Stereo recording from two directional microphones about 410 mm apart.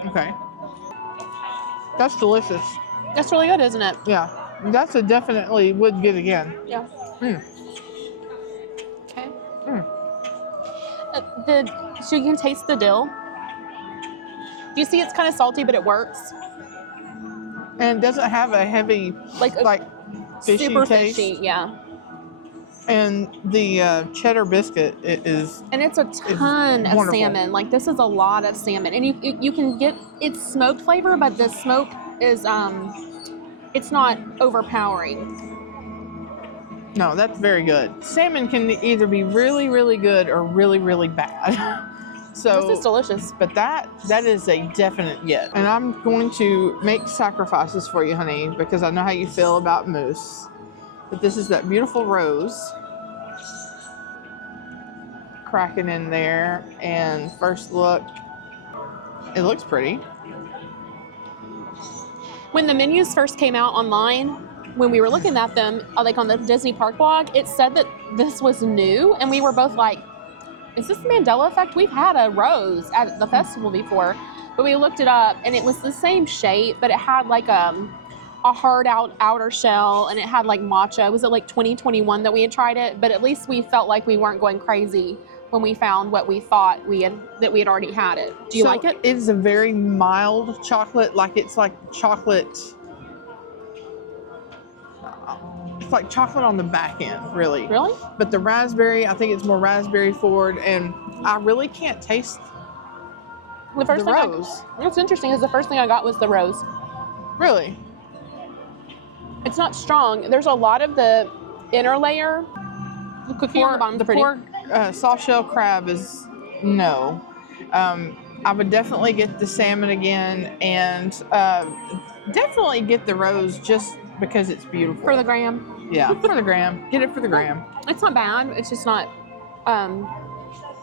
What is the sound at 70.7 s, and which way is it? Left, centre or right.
A woman's voice, right.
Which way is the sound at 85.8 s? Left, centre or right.
Right.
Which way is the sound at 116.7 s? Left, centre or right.
Left.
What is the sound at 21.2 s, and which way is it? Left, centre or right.
A woman's voice, right.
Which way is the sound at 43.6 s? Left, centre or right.
Left.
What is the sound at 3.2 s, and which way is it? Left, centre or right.
Speech, right.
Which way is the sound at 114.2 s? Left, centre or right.
Left.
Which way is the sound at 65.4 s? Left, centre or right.
Right.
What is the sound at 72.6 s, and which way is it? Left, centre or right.
A woman's voice, right.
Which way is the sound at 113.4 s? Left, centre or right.
Right.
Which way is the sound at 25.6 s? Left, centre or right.
Right.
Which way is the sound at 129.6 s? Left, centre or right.
Right.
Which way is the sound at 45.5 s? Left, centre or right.
Left.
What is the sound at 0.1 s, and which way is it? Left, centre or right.
Speech, left.